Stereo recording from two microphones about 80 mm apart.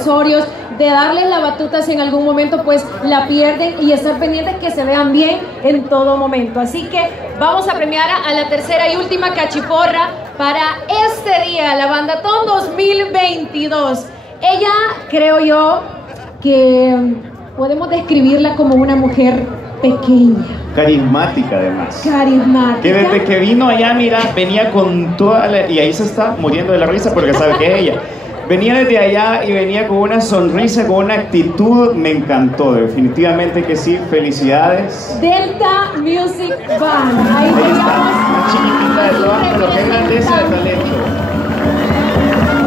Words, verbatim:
de darles la batuta si en algún momento pues la pierden y estar pendientes que se vean bien en todo momento. Así que vamos a premiar a la tercera y última cachiporra para este día, la Bandatón dos mil veintidós. Ella, creo yo, que podemos describirla como una mujer pequeña. Carismática, además. Carismática. Que desde que vino allá, mira, venía con toda la... Y ahí se está muriendo de la risa porque sabe que es ella. Venía desde allá y venía con una sonrisa, con una actitud, me encantó, definitivamente que sí, felicidades. Delta Music Band. Ahí, Ahí está, chiquitita de todas, pero qué grandeza de talento.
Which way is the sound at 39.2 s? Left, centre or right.
Left.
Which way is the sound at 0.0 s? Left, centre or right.
Left.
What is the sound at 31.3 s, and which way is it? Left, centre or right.
A man's voice, left.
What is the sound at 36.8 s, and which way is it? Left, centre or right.
Speech, left.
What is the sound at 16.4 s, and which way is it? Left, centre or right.
A woman's voice, left.